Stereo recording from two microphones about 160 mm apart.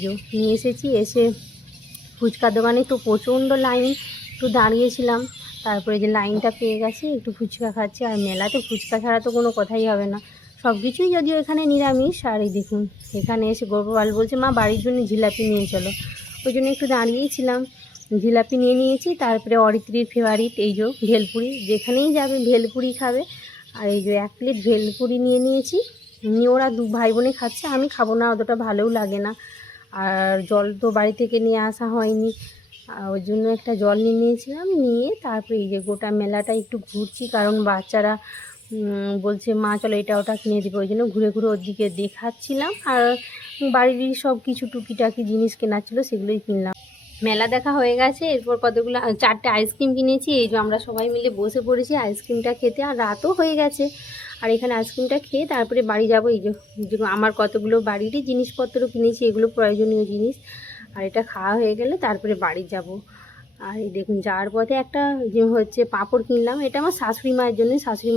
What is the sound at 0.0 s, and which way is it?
A woman's voice, 15° left (ahead or behind).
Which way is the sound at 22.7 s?
20° left (ahead or behind).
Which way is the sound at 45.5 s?
15° left (ahead or behind).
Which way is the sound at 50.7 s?
35° left (ahead or behind).